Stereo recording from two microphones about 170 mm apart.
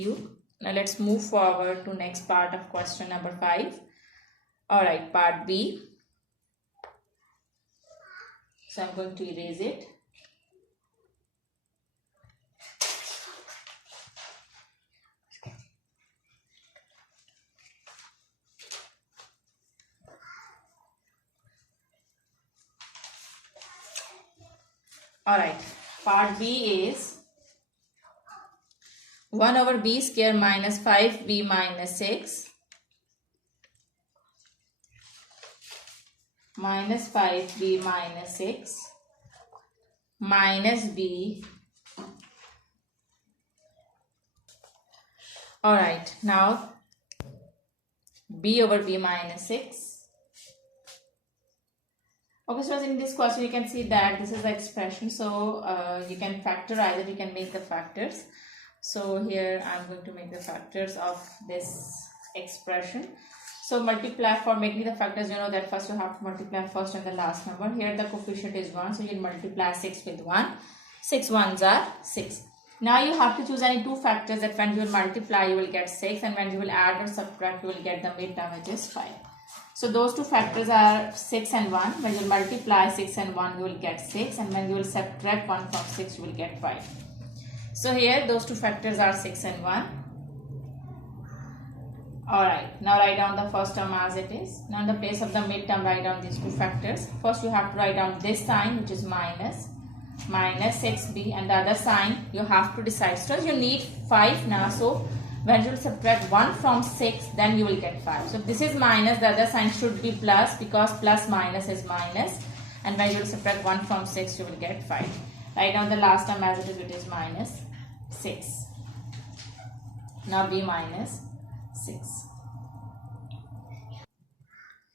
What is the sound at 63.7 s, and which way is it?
A woman's voice, 35° left (ahead or behind).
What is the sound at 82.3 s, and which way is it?
A woman's voice, 35° left (ahead or behind).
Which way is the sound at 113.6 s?
35° left (ahead or behind).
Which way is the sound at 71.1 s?
35° left (ahead or behind).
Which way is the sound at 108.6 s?
35° left (ahead or behind).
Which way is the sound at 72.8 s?
30° left (ahead or behind).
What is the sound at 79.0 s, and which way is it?
A woman's voice, 35° left (ahead or behind).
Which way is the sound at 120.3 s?
30° left (ahead or behind).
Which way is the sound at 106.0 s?
35° left (ahead or behind).